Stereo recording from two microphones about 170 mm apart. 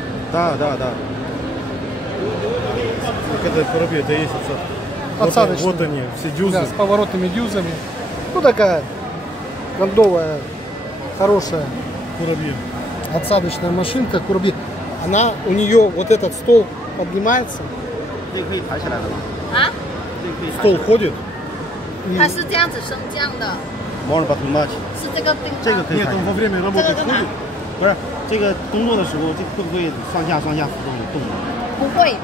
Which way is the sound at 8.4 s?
5° left (ahead or behind).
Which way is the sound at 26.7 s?
50° left (ahead or behind).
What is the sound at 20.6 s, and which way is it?
Speech, 35° left (ahead or behind).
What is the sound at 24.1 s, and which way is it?
Speech, 25° left (ahead or behind).